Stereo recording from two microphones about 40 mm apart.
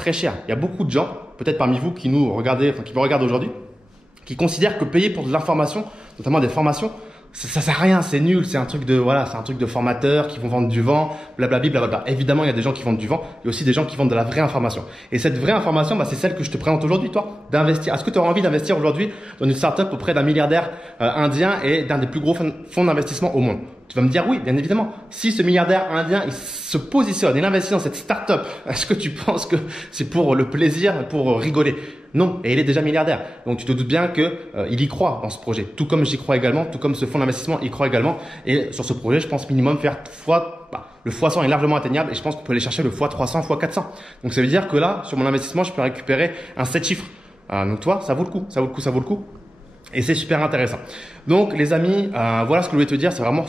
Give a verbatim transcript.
très cher. Il y a beaucoup de gens, peut-être parmi vous qui nous regardez, enfin qui me regardent aujourd'hui, qui considèrent que payer pour de l'information, notamment des formations, ça, ça sert à rien, c'est nul, c'est un truc de voilà, c'est un truc de formateurs qui vont vendre du vent, blablabla, blablabla. Évidemment, il y a des gens qui vendent du vent, il y a aussi des gens qui vendent de la vraie information. Et cette vraie information, bah, c'est celle que je te présente aujourd'hui, toi, d'investir. Est-ce que tu auras envie d'investir aujourd'hui dans une startup auprès d'un milliardaire euh, indien et d'un des plus gros fonds d'investissement au monde? Tu vas me dire oui, bien évidemment. Si ce milliardaire indien il se positionne, il investit dans cette startup, est-ce que tu penses que c'est pour le plaisir, pour rigoler? Non, et il est déjà milliardaire. Donc tu te doutes bien que euh, il y croit dans ce projet. Tout comme j'y crois également, tout comme ce fonds d'investissement y croit également. Et sur ce projet, je pense minimum faire fois, bah, le fois cent est largement atteignable et je pense qu'on peut aller chercher le fois trois cents, fois quatre cents. Donc ça veut dire que là, sur mon investissement, je peux récupérer un sept chiffres. Euh, donc toi, ça vaut le coup, ça vaut le coup, ça vaut le coup. Et c'est super intéressant. Donc les amis, euh, voilà ce que je voulais te dire. C'est vraiment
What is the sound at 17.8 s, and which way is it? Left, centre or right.
A man's voice, right.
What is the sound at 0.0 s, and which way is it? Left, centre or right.
A man's voice, centre.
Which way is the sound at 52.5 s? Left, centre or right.
Right.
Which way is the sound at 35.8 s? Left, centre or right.
Right.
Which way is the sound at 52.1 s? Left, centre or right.
Centre.